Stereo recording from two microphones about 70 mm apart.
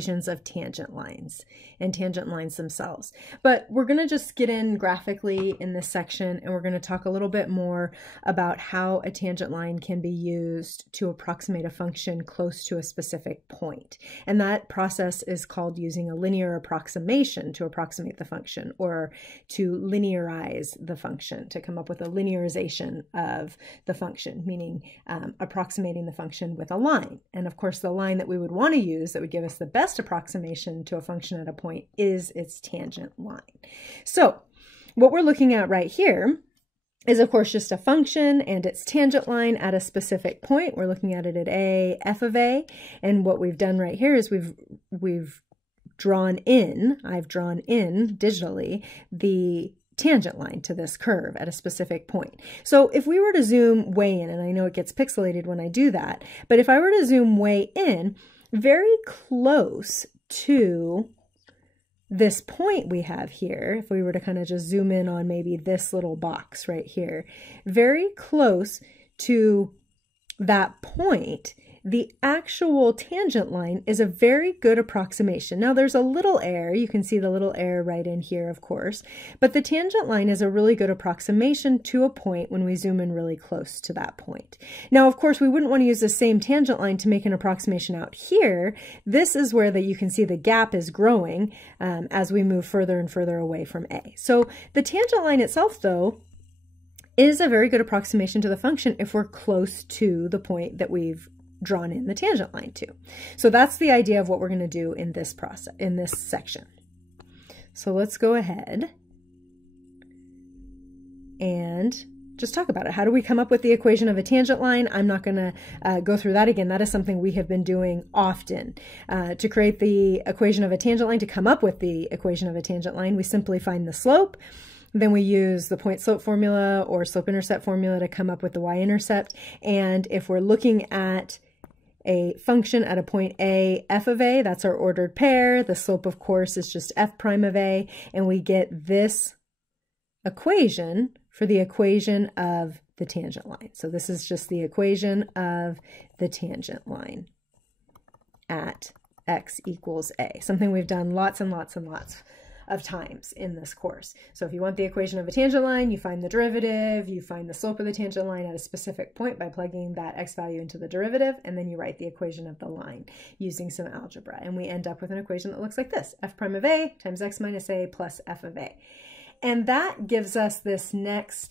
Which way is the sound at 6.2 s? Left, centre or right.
Right.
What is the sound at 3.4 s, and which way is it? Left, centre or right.
Speech, right.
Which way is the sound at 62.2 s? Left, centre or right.
Right.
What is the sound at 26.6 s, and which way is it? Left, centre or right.
Speech, right.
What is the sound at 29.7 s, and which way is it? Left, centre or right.
Speech, right.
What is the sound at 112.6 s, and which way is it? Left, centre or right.
Speech, right.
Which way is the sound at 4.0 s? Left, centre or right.
Right.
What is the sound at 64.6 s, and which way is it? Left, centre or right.
Speech, right.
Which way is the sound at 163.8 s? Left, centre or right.
Right.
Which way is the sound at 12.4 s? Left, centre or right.
Right.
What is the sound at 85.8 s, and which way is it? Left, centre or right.
A woman's voice, right.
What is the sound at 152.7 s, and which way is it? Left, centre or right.
Speech, right.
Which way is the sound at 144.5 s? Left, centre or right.
Right.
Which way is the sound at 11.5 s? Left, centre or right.
Right.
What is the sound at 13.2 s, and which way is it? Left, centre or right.
Speech, right.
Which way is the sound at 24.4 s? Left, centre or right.
Right.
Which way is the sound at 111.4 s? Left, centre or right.
Right.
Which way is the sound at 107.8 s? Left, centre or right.
Right.